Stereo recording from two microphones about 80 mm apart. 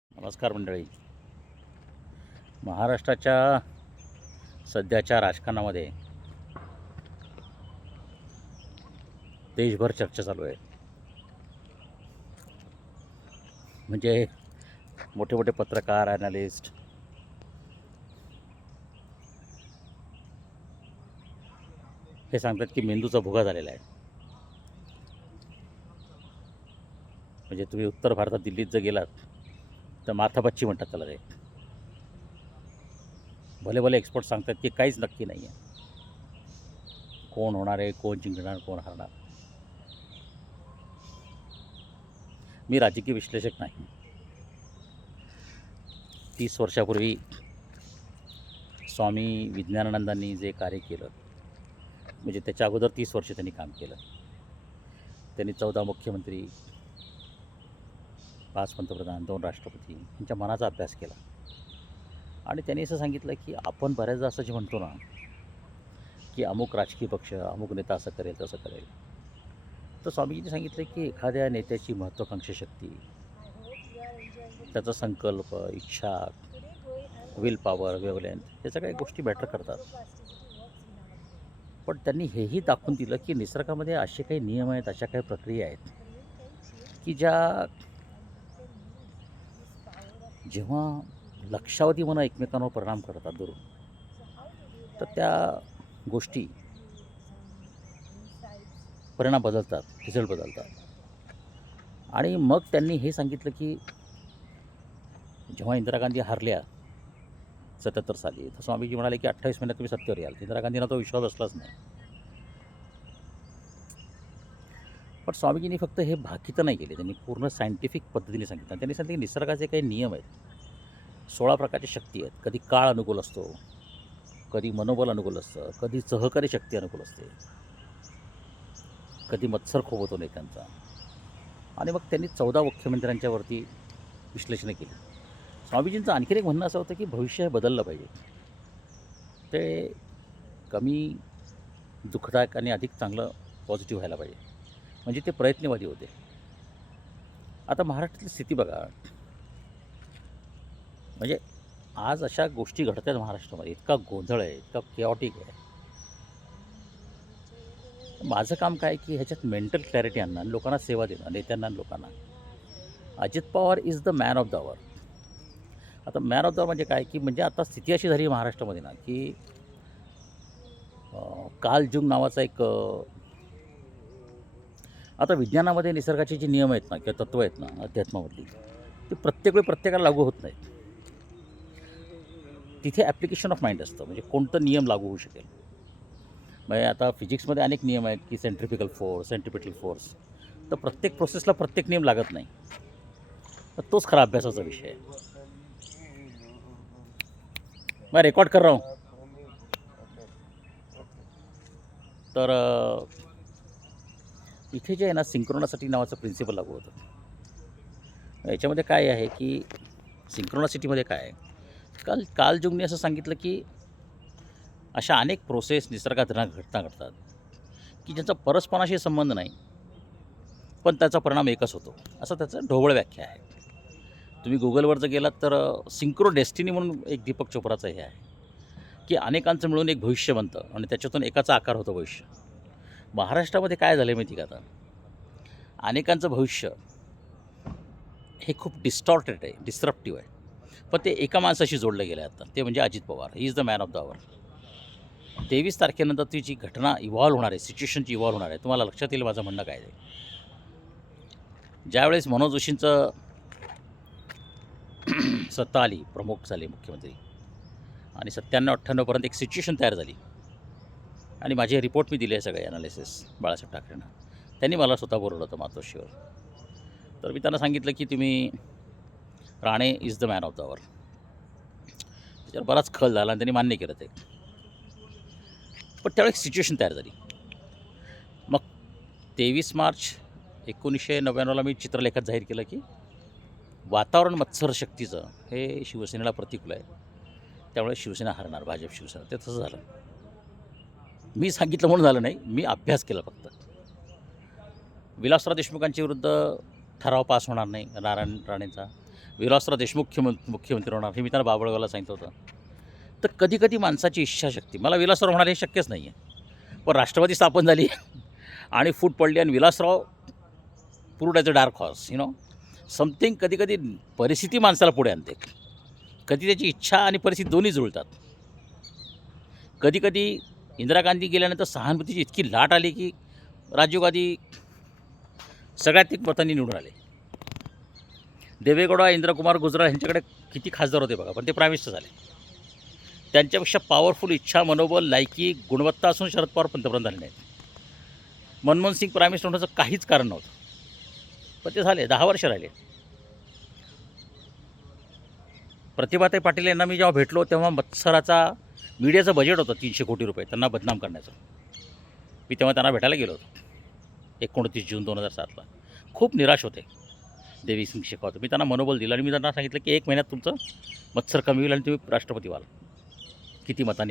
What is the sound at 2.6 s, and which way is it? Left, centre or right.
Speech, right.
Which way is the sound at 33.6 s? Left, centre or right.
Right.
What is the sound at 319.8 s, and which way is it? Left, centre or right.
A man's voice, centre.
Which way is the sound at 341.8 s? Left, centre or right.
Centre.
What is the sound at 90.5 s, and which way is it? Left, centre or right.
Speech, right.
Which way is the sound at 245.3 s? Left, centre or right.
Centre.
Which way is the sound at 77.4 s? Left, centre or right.
Right.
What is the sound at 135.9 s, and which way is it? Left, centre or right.
Speech, right.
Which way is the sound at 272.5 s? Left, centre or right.
Centre.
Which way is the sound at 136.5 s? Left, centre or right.
Centre.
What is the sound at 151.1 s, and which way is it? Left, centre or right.
Speech, right.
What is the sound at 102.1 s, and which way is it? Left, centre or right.
Speech, right.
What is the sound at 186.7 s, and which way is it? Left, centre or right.
Speech, right.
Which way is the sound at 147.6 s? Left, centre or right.
Right.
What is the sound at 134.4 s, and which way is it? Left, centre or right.
Speech, right.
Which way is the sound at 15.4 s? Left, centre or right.
Right.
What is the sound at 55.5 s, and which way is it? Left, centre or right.
Speech, right.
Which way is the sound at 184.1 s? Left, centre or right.
Centre.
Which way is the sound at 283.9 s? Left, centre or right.
Centre.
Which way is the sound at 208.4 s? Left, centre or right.
Right.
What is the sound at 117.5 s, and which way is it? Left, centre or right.
Speech, right.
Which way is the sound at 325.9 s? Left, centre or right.
Centre.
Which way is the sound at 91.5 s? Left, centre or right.
Right.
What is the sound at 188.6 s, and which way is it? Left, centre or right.
Speech, right.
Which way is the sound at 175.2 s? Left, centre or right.
Right.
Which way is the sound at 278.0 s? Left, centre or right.
Centre.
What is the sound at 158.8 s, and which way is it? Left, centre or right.
Speech, right.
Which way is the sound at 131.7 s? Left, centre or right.
Right.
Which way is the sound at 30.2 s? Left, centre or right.
Right.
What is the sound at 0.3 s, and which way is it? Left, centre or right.
Speech, centre.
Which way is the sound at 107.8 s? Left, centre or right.
Right.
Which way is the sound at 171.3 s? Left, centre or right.
Right.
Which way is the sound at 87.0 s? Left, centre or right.
Centre.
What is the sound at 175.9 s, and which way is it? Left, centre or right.
Speech, right.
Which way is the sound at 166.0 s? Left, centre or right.
Right.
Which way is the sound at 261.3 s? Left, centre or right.
Centre.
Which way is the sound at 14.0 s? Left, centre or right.
Centre.